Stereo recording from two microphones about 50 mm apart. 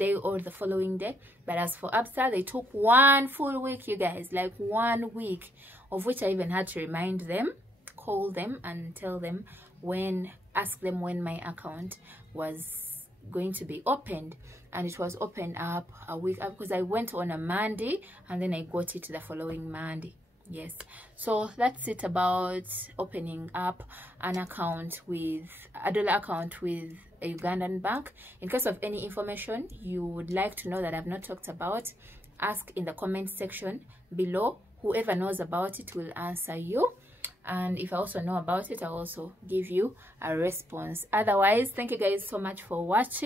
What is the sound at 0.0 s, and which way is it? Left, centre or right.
A woman's voice, right.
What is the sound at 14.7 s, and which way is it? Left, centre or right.
A woman's voice, right.